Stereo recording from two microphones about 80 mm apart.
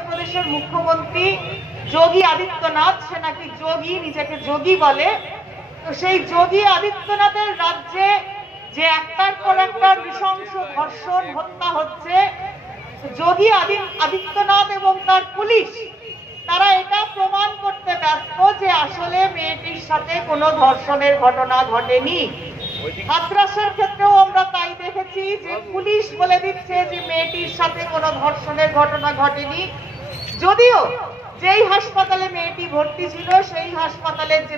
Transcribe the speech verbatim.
প্রদেশের মুখ্যমন্ত্রী যোগী আদিত্যনাথ সে নাকি যোগী, নিজেকে যোগী বলে। তো সেই যোগী আদিত্যনাথের রাজ্যে যে একটার পর একটা নৃশংস ধর্ষণ হত্যা হচ্ছে, যোগী আদিত্যনাথ এবং তার পুলিশ তারা এটা প্রমাণ করতে ব্যস্ত যে আসলে মেয়েটির সাথে কোনো ধর্ষণের ঘটনা ঘটেনি। হাতরাসের ক্ষেত্রেও আমরা তাই দেখেছি যে পুলিশ বলে দিচ্ছে যে মেয়েটির সাথে কোনো ধর্ষণের ঘটনা ঘটেনি, যদিও যেই হাসপাতালে মেয়েটি ভর্তি ছিল সেই হাসপাতালের যে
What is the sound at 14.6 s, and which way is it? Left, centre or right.
A man's voice, centre.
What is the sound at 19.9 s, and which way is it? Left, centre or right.
A man's voice, centre.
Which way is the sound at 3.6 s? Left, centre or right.
Right.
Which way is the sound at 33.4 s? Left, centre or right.
Right.